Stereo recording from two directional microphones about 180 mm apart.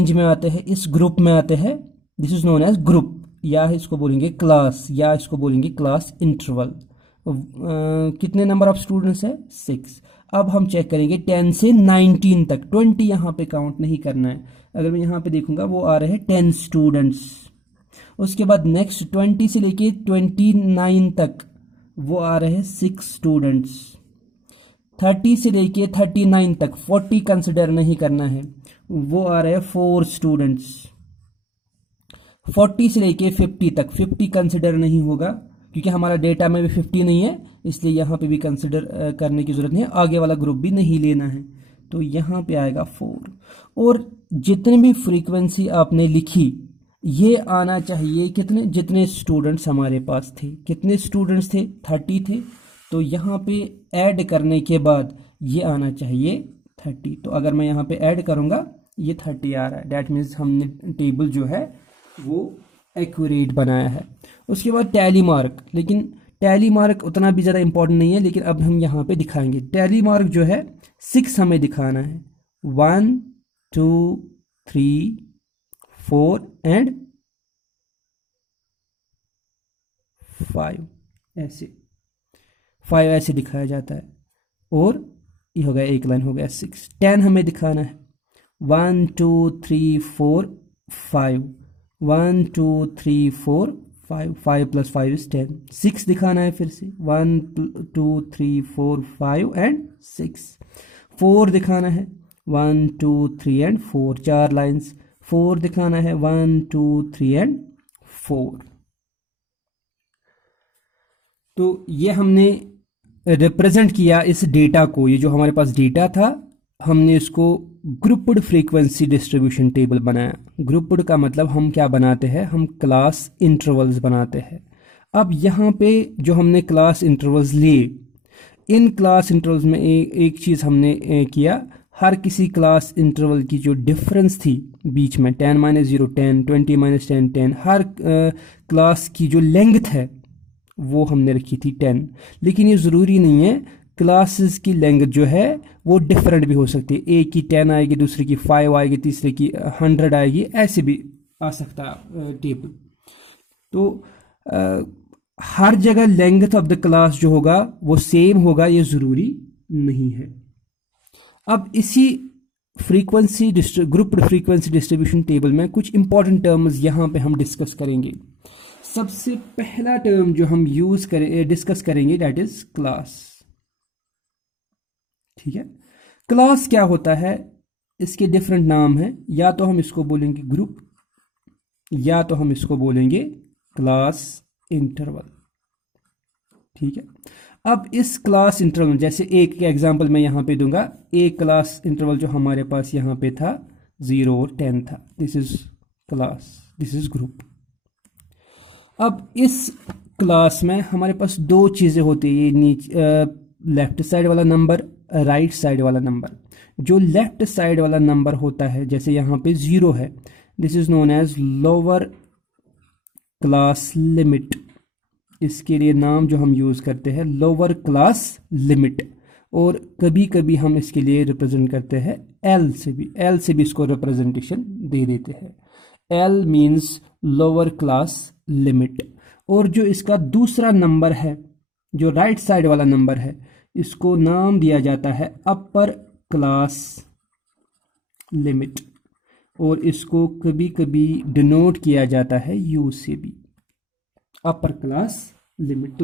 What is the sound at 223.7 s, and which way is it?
A man's voice, 30° left (ahead or behind).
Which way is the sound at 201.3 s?
50° left (ahead or behind).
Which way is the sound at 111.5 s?
40° left (ahead or behind).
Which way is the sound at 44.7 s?
30° left (ahead or behind).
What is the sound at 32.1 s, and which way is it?
Speech, 30° left (ahead or behind).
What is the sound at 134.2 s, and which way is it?
Speech, 45° left (ahead or behind).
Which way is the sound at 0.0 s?
30° left (ahead or behind).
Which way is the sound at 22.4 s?
35° left (ahead or behind).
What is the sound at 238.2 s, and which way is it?
Speech, 45° left (ahead or behind).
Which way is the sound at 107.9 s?
45° left (ahead or behind).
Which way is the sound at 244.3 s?
30° left (ahead or behind).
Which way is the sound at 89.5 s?
45° left (ahead or behind).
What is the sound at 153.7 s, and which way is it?
Speech, 40° left (ahead or behind).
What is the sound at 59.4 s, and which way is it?
Speech, 15° left (ahead or behind).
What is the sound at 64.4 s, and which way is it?
Speech, 45° left (ahead or behind).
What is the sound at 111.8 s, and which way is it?
Speech, 35° left (ahead or behind).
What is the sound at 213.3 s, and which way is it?
Speech, 45° left (ahead or behind).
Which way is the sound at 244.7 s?
50° left (ahead or behind).